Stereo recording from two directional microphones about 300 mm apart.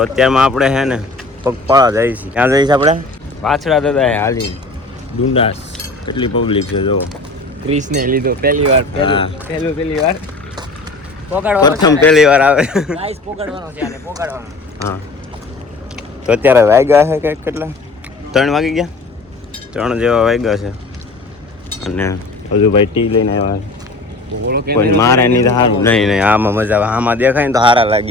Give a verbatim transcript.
અત્યારમાં આપણે હે ને પગપાળા જાય છે. ક્યાં જઈશ આપણે? વાછડા દાદા હે હાલી ડુંડાસ. કેટલી પબ્લિક છે જો. ક્રિસને લીધો પહેલી વાર, પહેલું પહેલી વાર પોકાડવાનો, પ્રથમ પહેલી વાર આવે ગાઈસ. પોકાડવાનો છે આને, પોકાડવાનો. હા તો અત્યારે વાગ્યા છે કે કેટલા? ત્રણ વાગી ગયા, ત્રણ જેવા વાગ્યા છે. અને હજુ ભાઈ ટી લઈને આવ્યા. કોઈ મારે નહીં તો સારું. નહીં નહીં આમાં મજા આવે, આમાં દેખાય ને તો સારા લાગી.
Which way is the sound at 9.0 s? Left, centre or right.
Centre.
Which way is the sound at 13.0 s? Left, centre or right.
Centre.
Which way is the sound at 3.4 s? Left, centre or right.
Centre.